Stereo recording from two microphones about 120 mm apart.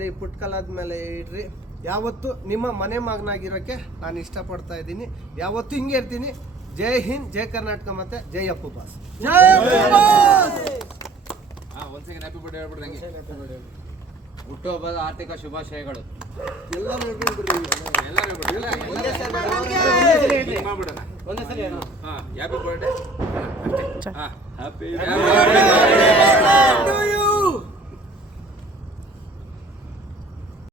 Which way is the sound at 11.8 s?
15° right (ahead or behind).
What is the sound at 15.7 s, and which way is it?
A man's voice, 10° right (ahead or behind).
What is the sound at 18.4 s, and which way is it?
A man's voice, 5° right (ahead or behind).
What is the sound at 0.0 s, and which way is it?
Speech, 15° right (ahead or behind).